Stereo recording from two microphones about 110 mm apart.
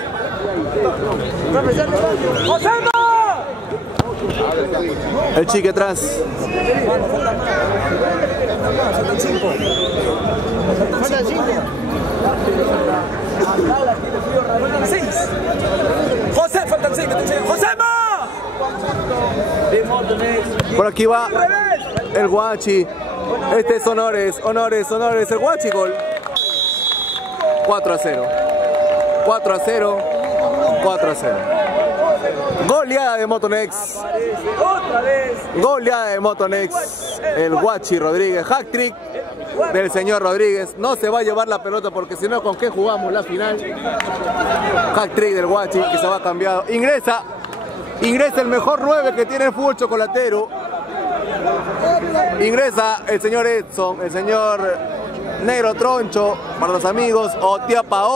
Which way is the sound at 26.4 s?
25° right (ahead or behind).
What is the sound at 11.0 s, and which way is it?
Speech, 30° right (ahead or behind).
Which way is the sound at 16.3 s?
20° right (ahead or behind).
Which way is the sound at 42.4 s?
45° left (ahead or behind).